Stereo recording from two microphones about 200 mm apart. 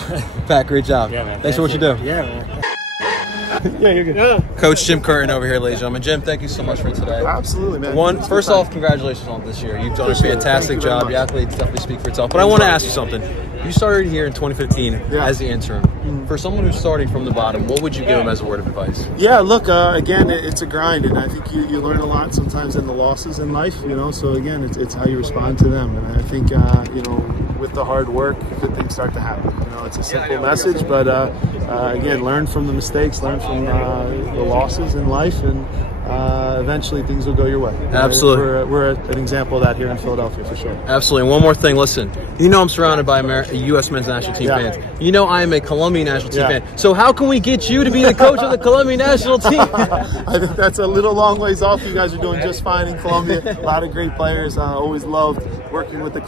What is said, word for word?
Pat, great job. Yeah, man. Thanks for what you do. Yeah, man. Yeah, you're good. Yeah. Coach Jim Curtin over here, ladies and gentlemen. Jim, thank you so much for today. Absolutely, man. One, first off, congratulations on this year. You've done a fantastic job. The athletes definitely speak for itself. But I want to ask you something. You started here in twenty fifteen yeah. as the intern. Mm-hmm. For someone who's starting from the bottom, what would you give them as a word of advice? Yeah, look, uh, again, it's a grind, and I think you, you learn a lot sometimes in the losses in life, you know. So again, it's, it's how you respond to them, and I think uh, you know, with the hard work, good things start to happen. You know, it's a simple message, but uh, uh, again, learn from the mistakes, learn from uh, the losses in life, and uh, eventually things will go your way. Absolutely. We're, we're an example of that here in Philadelphia for sure. Absolutely. And one more thing, listen, you know I'm surrounded by Amer U S men's national team yeah. fans. You know I am a Colombian national team yeah. fan. So how can we get you to be the coach of the Colombian national team? I think that's a little long ways off. You guys are doing just fine in Colombia. A lot of great players. I uh, always loved working with the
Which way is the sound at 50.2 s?
20° right (ahead or behind).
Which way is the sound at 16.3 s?
Centre (ahead or behind).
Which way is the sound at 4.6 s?
Centre (ahead or behind).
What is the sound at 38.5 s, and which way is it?
Speech, 25° right (ahead or behind).